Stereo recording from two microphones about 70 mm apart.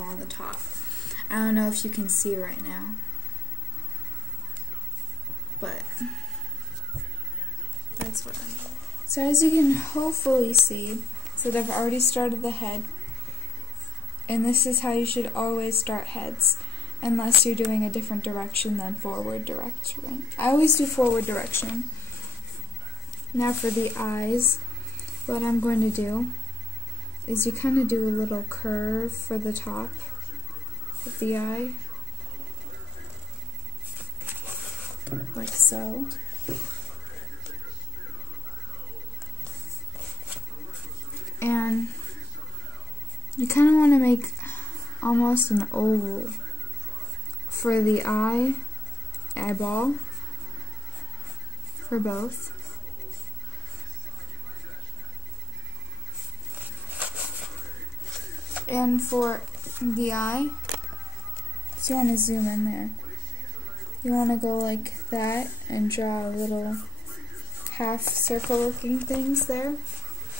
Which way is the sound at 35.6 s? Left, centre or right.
Left.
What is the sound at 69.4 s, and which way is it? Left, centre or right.
Speech, left.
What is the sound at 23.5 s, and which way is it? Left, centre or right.
Speech, left.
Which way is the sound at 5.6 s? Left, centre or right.
Centre.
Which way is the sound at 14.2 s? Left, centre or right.
Left.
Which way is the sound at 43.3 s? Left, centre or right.
Left.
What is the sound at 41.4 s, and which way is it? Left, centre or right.
Speech, left.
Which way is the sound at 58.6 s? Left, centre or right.
Left.